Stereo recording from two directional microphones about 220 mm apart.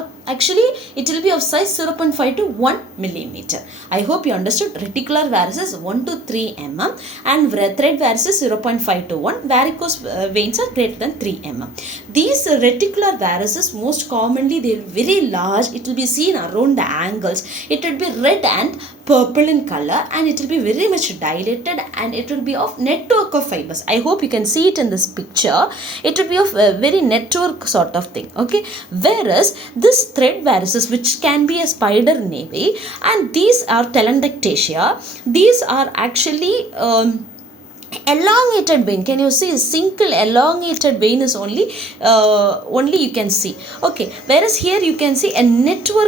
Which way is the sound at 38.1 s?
20° right (ahead or behind).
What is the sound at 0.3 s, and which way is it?
Speech, 25° right (ahead or behind).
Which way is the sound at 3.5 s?
35° right (ahead or behind).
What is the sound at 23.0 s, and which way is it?
A woman's voice, 35° right (ahead or behind).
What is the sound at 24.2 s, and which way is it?
A woman's voice, 20° right (ahead or behind).